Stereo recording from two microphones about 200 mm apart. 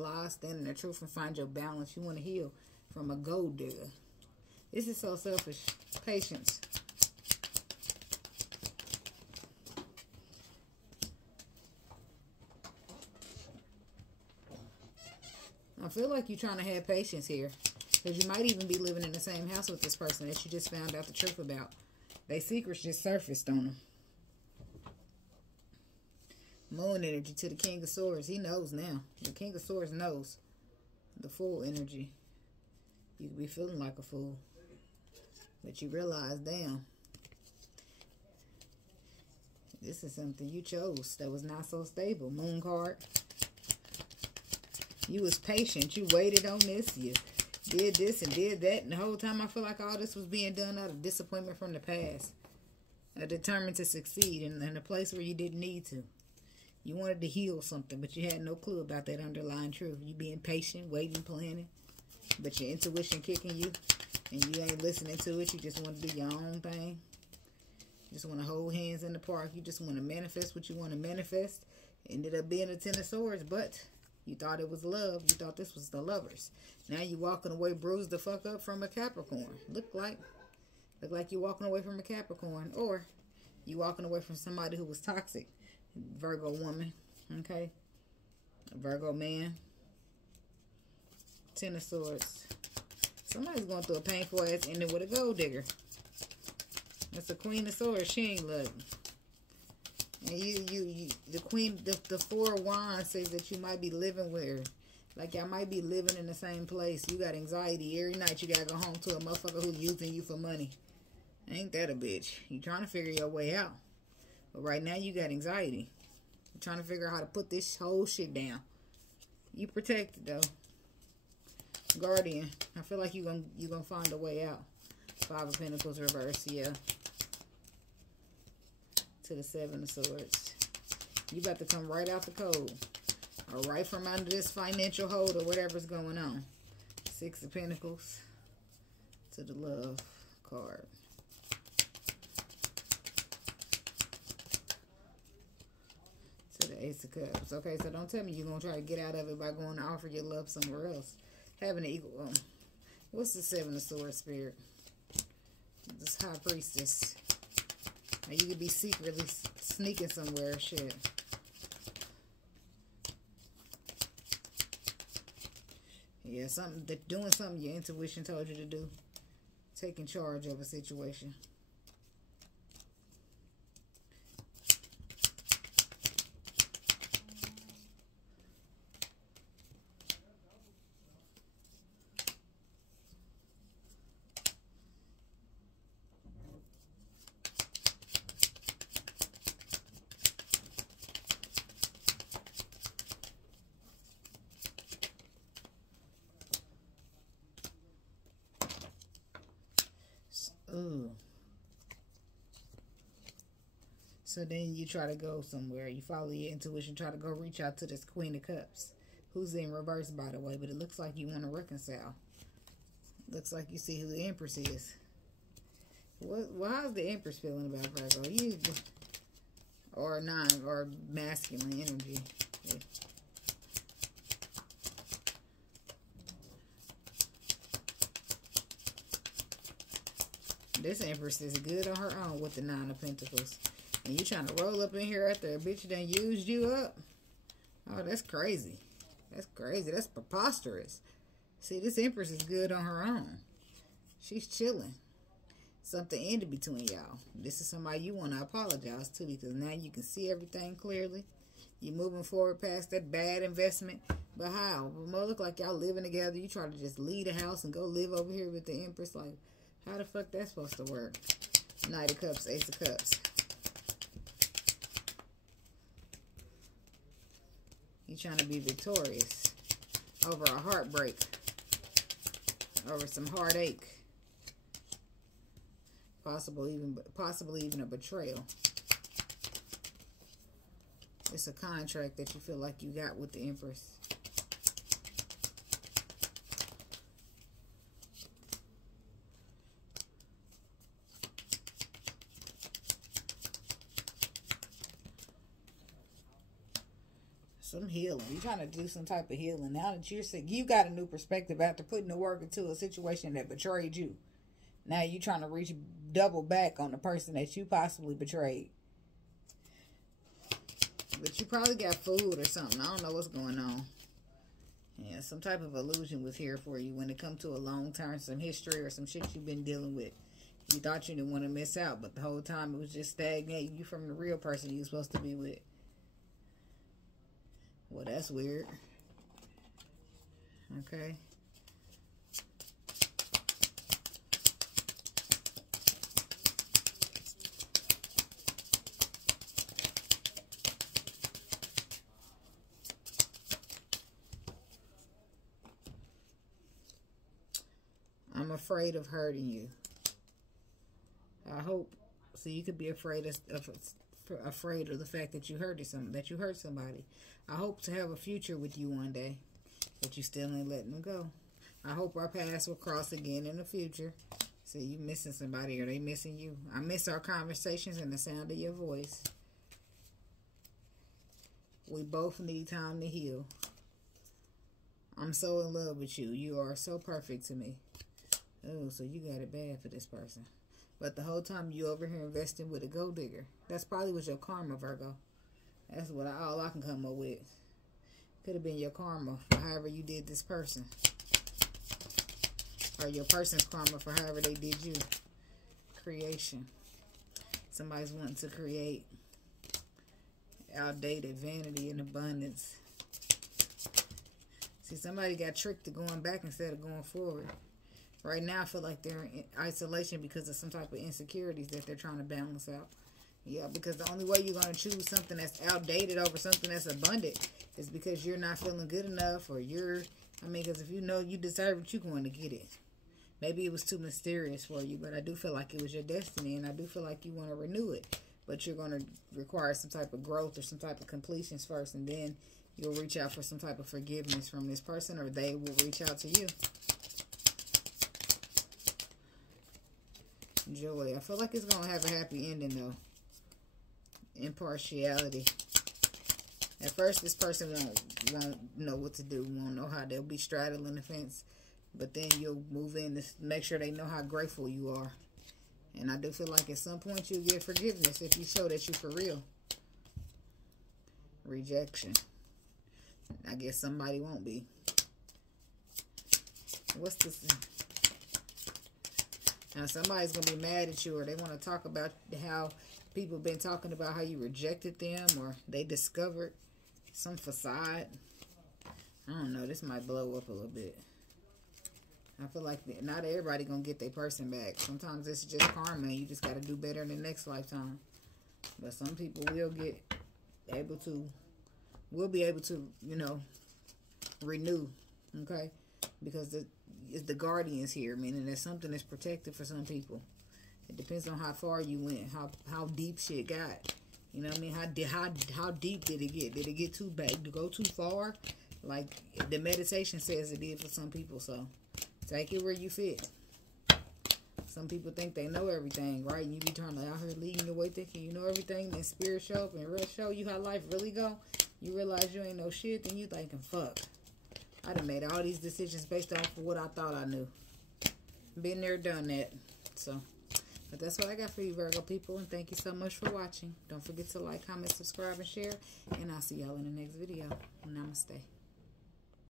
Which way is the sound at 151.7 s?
5° left (ahead or behind).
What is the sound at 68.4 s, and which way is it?
Speech, centre (ahead or behind).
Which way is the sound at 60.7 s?
35° right (ahead or behind).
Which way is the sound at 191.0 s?
25° right (ahead or behind).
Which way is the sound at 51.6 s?
Centre (ahead or behind).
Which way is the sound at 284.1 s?
30° right (ahead or behind).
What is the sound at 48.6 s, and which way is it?
Speech, centre (ahead or behind).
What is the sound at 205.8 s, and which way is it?
Speech, centre (ahead or behind).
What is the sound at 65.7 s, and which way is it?
Speech, 25° right (ahead or behind).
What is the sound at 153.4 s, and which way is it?
Speech, 20° right (ahead or behind).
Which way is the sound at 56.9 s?
Centre (ahead or behind).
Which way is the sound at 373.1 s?
35° right (ahead or behind).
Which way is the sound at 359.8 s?
35° right (ahead or behind).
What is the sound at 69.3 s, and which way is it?
Speech, 20° right (ahead or behind).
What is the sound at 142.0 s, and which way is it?
Shuffling cards, 25° right (ahead or behind).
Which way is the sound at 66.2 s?
40° right (ahead or behind).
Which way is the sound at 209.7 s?
20° right (ahead or behind).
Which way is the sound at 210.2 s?
Centre (ahead or behind).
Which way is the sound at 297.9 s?
Centre (ahead or behind).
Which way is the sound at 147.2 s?
40° right (ahead or behind).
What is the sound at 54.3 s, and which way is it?
Speech, centre (ahead or behind).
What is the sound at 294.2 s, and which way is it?
Shuffling cards, 25° right (ahead or behind).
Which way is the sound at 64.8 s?
40° right (ahead or behind).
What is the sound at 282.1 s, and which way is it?
Speech, 35° right (ahead or behind).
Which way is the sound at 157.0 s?
25° right (ahead or behind).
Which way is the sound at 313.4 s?
Centre (ahead or behind).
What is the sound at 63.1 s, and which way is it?
Speech, 25° right (ahead or behind).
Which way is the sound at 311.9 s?
25° right (ahead or behind).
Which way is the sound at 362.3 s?
Centre (ahead or behind).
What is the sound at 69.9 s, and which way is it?
Speech, centre (ahead or behind).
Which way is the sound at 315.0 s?
Centre (ahead or behind).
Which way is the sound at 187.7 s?
20° right (ahead or behind).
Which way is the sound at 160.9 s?
25° right (ahead or behind).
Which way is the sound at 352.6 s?
Centre (ahead or behind).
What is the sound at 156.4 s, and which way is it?
Speech, 40° right (ahead or behind).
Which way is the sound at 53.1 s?
Centre (ahead or behind).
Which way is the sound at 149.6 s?
15° right (ahead or behind).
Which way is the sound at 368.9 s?
35° right (ahead or behind).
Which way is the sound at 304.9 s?
Centre (ahead or behind).